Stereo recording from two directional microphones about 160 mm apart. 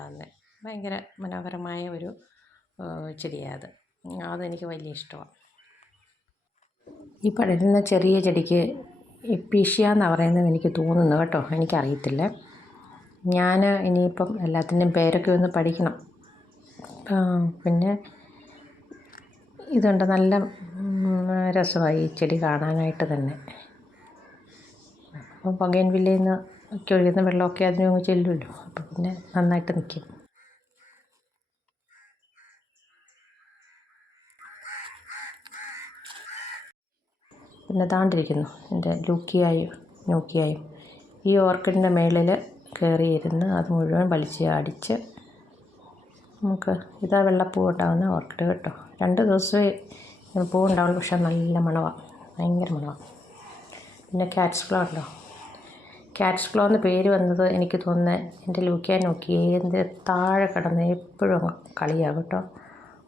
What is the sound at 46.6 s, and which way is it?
Speech, 15° left (ahead or behind).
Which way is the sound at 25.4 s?
10° left (ahead or behind).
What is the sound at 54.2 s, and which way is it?
Speech, 15° left (ahead or behind).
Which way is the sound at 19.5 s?
5° left (ahead or behind).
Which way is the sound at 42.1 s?
15° left (ahead or behind).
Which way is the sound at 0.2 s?
15° left (ahead or behind).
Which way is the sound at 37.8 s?
20° left (ahead or behind).